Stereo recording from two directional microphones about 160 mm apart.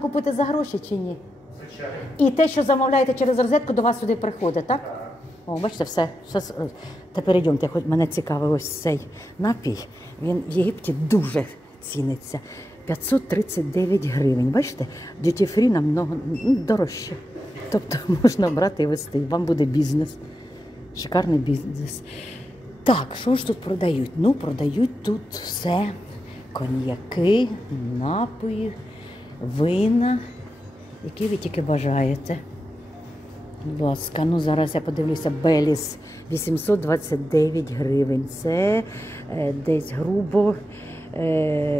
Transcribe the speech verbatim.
Купити за гроші чи ні? Звичайно. І те, що замовляєте через розетку, до вас сюди приходить, так? Так. О, бачите, все. все. Тепер йдемте, хоч мене цікавий ось цей напій. Він в Єгипті дуже ціниться. п'ятсот тридцять дев'ять гривень. Бачите? Duty free намного дорожче. Тобто можна брати і вести. Вам буде бізнес. Шикарний бізнес. Так, що ж тут продають? Ну, продають тут все. Коньяки, напої, вина, які ви тільки бажаєте. Будь ласка, ну зараз я подивлюся, Беліс, вісімсот двадцять дев'ять гривень. Це е, десь грубо е,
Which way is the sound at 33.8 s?
35° left (ahead or behind).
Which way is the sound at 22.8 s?
30° left (ahead or behind).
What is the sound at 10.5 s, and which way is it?
A woman's voice, 10° left (ahead or behind).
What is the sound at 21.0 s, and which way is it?
A woman's voice, 25° left (ahead or behind).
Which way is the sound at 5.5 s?
30° left (ahead or behind).